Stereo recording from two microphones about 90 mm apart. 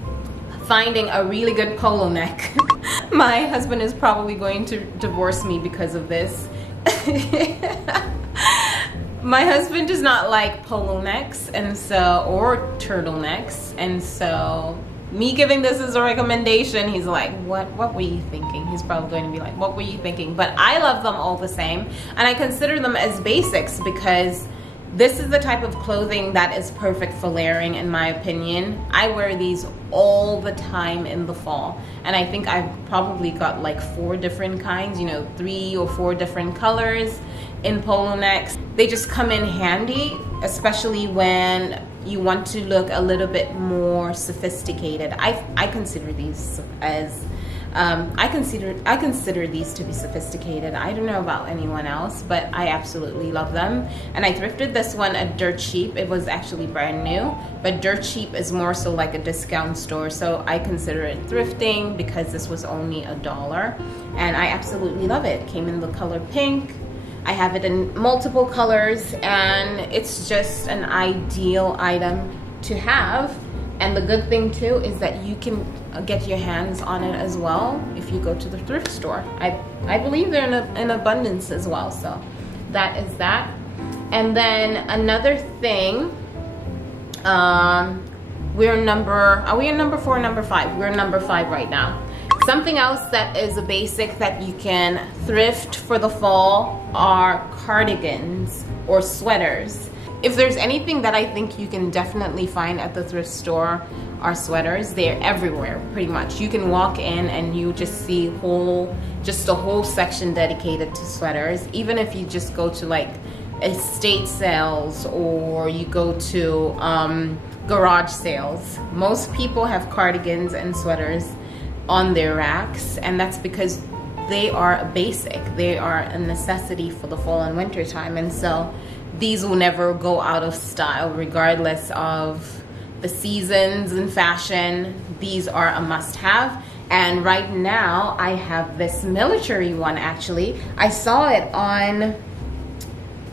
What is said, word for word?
finding a really good polo neck. My husband is probably going to divorce me because of this. My husband does not like polo necks and so, or turtlenecks, and so me giving this as a recommendation, he's like, what what were you thinking? He's probably going to be like, what were you thinking? But I love them all the same, and I consider them as basics because this is the type of clothing that is perfect for layering, in my opinion. I wear these all the time in the fall, and I think I've probably got like four different kinds, you know, three or four different colors in polo necks. They just come in handy, especially when you want to look a little bit more sophisticated. I I consider these as um, I consider I consider these to be sophisticated. I don't know about anyone else, but I absolutely love them. And I thrifted this one at Dirt Cheap. It was actually brand new, but Dirt Cheap is more so like a discount store, so I consider it thrifting because this was only a dollar, and I absolutely love it. It came in the color pink. I have it in multiple colors, and it's just an ideal item to have. And the good thing too is that you can get your hands on it as well if you go to the thrift store. I, I believe they're in, a, in abundance as well, so that is that. And then another thing, um, we're number, are we in number four or number five? We're number five right now. Something else that is a basic that you can thrift for the fall are cardigans or sweaters. If there's anything that I think you can definitely find at the thrift store are sweaters. They're everywhere pretty much. You can walk in and you just see whole, just a whole section dedicated to sweaters. Even if you just go to like estate sales or you go to um, garage sales, most people have cardigans and sweaters on their racks, and that's because they are a basic. They are a necessity for the fall and winter time, and so these will never go out of style regardless of the seasons and fashion. These are a must-have. And right now I have this military one. Actually, I saw it on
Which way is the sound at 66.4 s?
5° left (ahead or behind).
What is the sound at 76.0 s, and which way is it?
A woman's voice, 5° left (ahead or behind).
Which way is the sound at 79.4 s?
Centre (ahead or behind).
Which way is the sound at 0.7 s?
Centre (ahead or behind).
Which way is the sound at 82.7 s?
15° right (ahead or behind).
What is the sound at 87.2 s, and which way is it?
A woman's voice, 5° right (ahead or behind).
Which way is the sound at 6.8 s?
Centre (ahead or behind).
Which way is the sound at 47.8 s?
Centre (ahead or behind).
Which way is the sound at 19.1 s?
5° left (ahead or behind).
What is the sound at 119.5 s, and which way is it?
A woman's voice, 5° left (ahead or behind).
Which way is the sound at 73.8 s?
20° right (ahead or behind).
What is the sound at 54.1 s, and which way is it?
A woman's voice, 5° left (ahead or behind).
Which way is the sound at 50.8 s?
Centre (ahead or behind).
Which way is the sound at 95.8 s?
Centre (ahead or behind).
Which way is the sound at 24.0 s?
Centre (ahead or behind).